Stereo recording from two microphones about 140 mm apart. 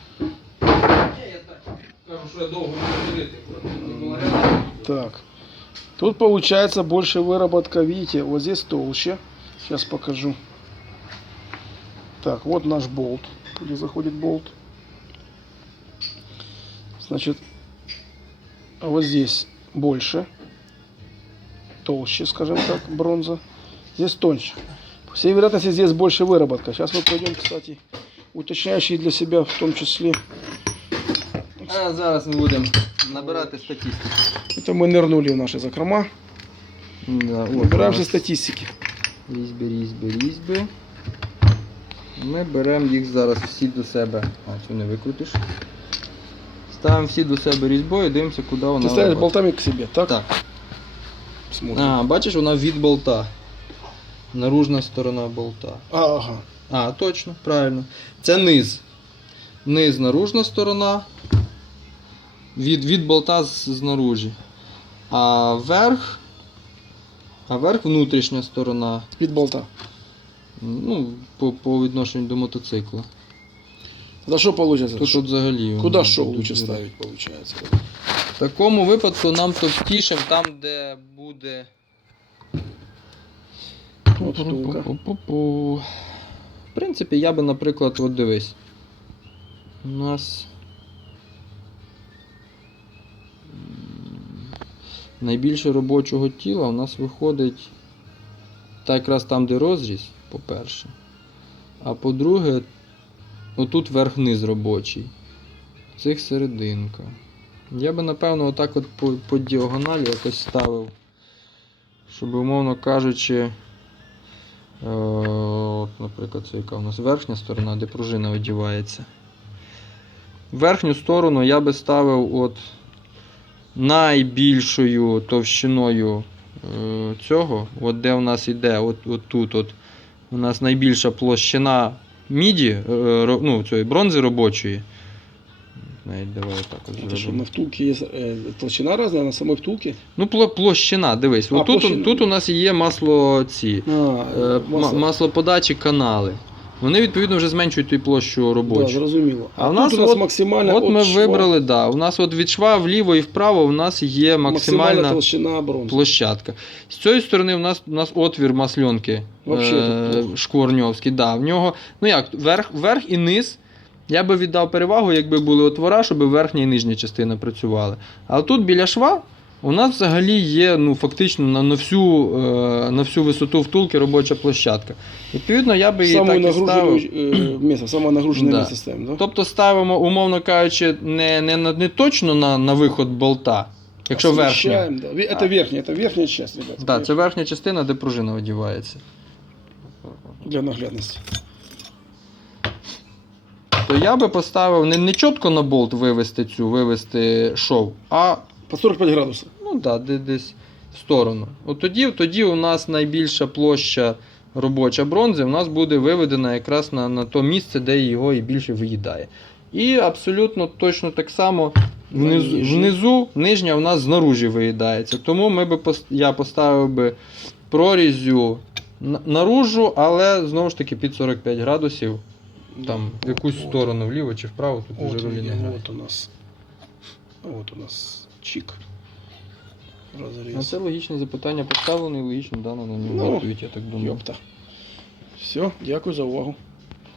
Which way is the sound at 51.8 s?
35° left (ahead or behind).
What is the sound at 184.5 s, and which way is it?
Speech, 60° right (ahead or behind).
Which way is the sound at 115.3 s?
30° left (ahead or behind).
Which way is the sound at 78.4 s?
70° left (ahead or behind).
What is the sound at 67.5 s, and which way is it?
Speech, 45° left (ahead or behind).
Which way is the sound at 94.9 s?
45° left (ahead or behind).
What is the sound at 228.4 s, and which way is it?
Speech, 50° right (ahead or behind).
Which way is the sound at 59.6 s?
30° left (ahead or behind).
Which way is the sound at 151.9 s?
5° left (ahead or behind).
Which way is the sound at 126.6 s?
15° left (ahead or behind).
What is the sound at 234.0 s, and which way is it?
Speech, 55° right (ahead or behind).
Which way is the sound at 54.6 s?
25° left (ahead or behind).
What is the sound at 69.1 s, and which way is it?
Speech, 40° right (ahead or behind).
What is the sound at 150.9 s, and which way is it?
A man's voice, 15° left (ahead or behind).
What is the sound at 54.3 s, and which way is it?
Speech, 35° left (ahead or behind).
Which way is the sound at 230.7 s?
15° left (ahead or behind).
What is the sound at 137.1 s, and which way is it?
Speech, 60° right (ahead or behind).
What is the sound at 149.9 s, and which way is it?
Speech, 55° right (ahead or behind).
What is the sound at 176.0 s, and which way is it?
Speech, 60° right (ahead or behind).